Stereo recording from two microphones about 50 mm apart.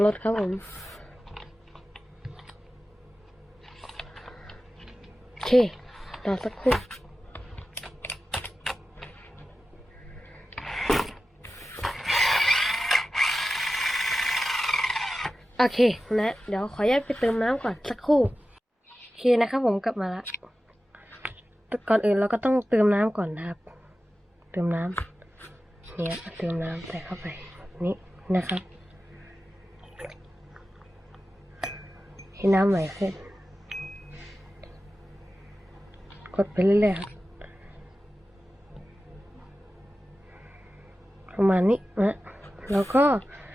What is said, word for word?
รถครับผมโอเครอสักครู่โอเคนะเดี๋ยวขออนุญาตไปเติมน้ำก่อนสักครู่โอเคนะครับผมกลับมาละก่อนอื่นเราก็ต้องเติมน้ำก่อนนะครับเติมน้ำเนี่ยเติมน้ำใส่เข้าไปนี่นะครับให้น้ำไหลขึ้นกดไปเรื่อยๆครับประมาณนี้นะแล้วก็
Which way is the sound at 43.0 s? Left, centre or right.
Right.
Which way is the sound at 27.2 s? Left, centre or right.
Right.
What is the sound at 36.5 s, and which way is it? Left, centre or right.
Speech, right.